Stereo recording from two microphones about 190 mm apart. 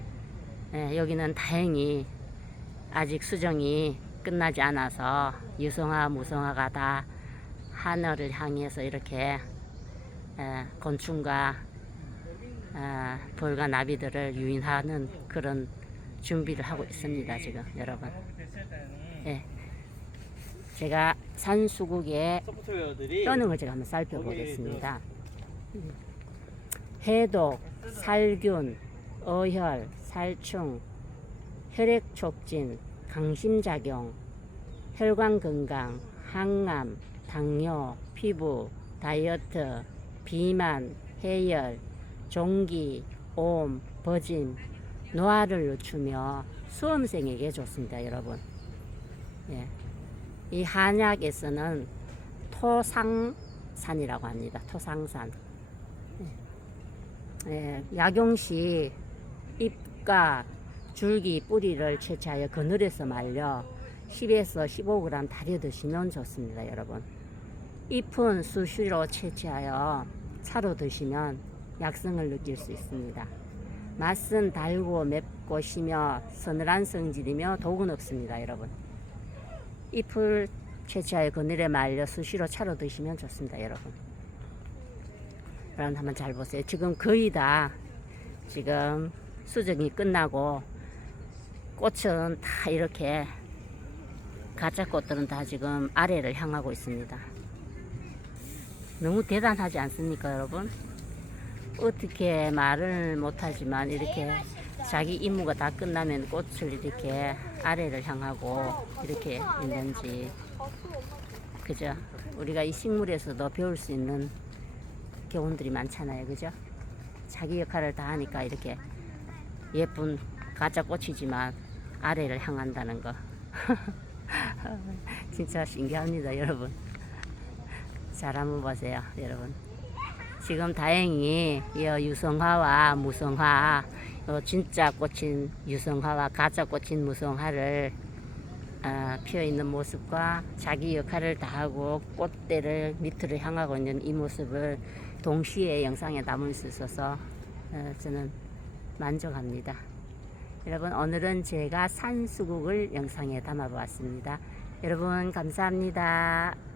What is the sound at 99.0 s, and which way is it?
Speech, 5° left (ahead or behind).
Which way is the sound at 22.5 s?
30° left (ahead or behind).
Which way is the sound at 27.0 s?
10° left (ahead or behind).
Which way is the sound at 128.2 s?
10° left (ahead or behind).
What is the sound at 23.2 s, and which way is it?
Speech, 10° left (ahead or behind).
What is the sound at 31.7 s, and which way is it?
A woman's voice, 10° left (ahead or behind).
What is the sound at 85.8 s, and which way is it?
Speech, 10° left (ahead or behind).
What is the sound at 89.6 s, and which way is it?
Speech, 5° left (ahead or behind).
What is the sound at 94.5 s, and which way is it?
Speech, 5° left (ahead or behind).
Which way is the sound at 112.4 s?
10° left (ahead or behind).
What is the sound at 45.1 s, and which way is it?
Speech, 10° left (ahead or behind).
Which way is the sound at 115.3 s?
15° left (ahead or behind).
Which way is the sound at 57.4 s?
15° left (ahead or behind).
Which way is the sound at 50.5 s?
10° left (ahead or behind).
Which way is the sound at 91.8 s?
10° left (ahead or behind).